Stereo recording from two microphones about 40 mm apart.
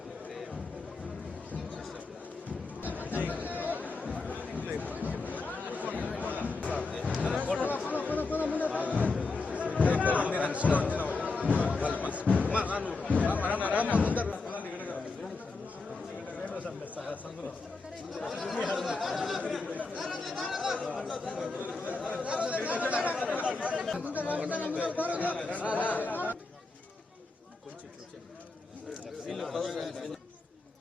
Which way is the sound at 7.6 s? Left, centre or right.
Left.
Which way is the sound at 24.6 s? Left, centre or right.
Right.